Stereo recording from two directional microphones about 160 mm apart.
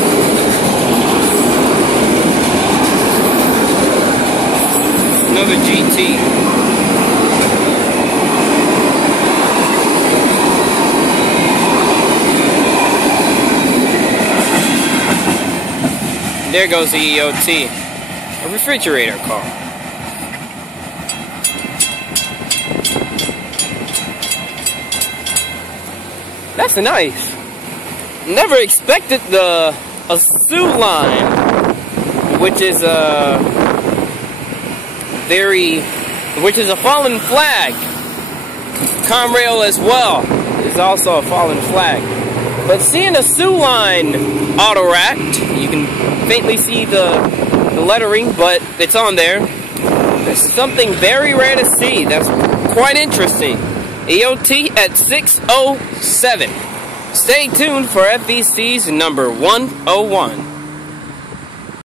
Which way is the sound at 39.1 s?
Centre (ahead or behind).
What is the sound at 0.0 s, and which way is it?
Train, 35° right (ahead or behind).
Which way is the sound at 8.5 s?
25° right (ahead or behind).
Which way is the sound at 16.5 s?
5° right (ahead or behind).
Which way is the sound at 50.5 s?
10° left (ahead or behind).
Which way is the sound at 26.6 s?
10° left (ahead or behind).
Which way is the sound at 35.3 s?
5° left (ahead or behind).